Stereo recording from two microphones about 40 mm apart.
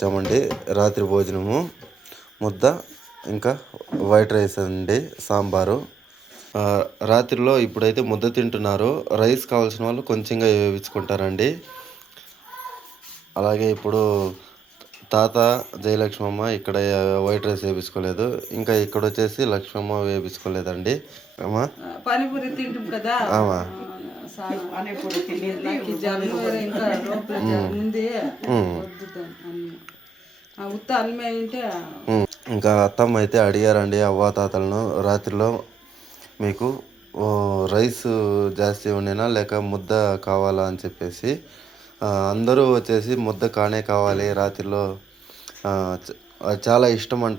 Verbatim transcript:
ఇచ్చామండి. రాత్రి భోజనము ముద్ద ఇంకా వైట్ రైస్ అండి, సాంబారు. రాత్రిలో ఇప్పుడైతే ముద్ద తింటున్నారు. రైస్ కావాల్సిన వాళ్ళు కొంచెంగా వేయించుకుంటారండి. అలాగే ఇప్పుడు తాత జయలక్ష్మమ్మ ఇక్కడ వైట్ రైస్ వేయించుకోలేదు. ఇంకా ఇక్కడ వచ్చేసి లక్ష్మమ్మ వేయించుకోలేదండి. అమ్మా పానీపూరి తింటాం కదా, ఇంకా అత్తమ్మ అయితే అడిగారండి అవ్వ తాతలను, రాత్రిలో మీకు రైస్ జాస్తి ఉండేనా లేక ముద్ద కావాలా అని చెప్పేసి. అందరూ వచ్చేసి ముద్ద కానే కావాలి, రాత్రిలో చాలా ఇష్టం అంట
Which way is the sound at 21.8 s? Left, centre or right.
Centre.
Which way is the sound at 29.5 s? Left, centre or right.
Centre.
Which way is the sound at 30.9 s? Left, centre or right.
Centre.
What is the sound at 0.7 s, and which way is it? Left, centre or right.
Speech, centre.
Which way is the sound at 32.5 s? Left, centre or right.
Centre.